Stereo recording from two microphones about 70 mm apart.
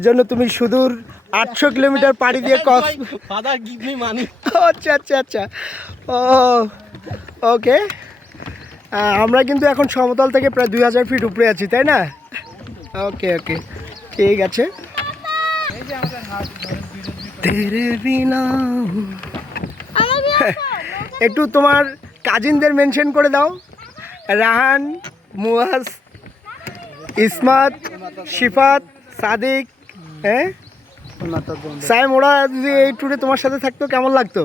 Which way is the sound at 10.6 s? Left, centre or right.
Right.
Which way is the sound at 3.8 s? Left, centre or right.
Centre.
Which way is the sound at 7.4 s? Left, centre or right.
Centre.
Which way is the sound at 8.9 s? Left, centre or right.
Right.